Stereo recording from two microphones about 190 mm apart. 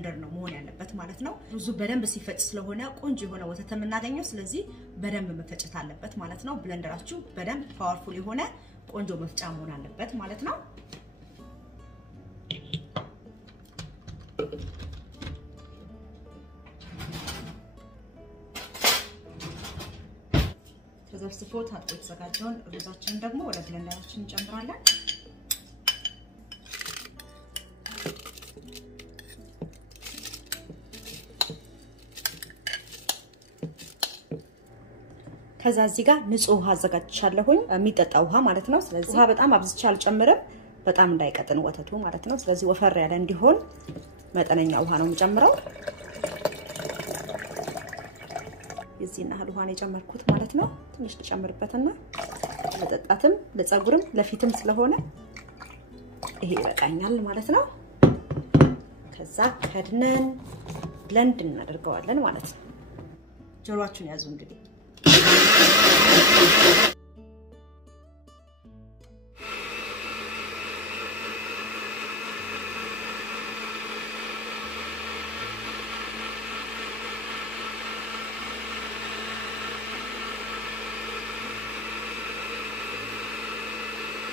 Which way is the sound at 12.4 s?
30° right (ahead or behind).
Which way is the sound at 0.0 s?
5° right (ahead or behind).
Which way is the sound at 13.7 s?
15° right (ahead or behind).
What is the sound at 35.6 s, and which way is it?
A woman's voice, 45° right (ahead or behind).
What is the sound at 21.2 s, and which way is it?
Speech, 5° right (ahead or behind).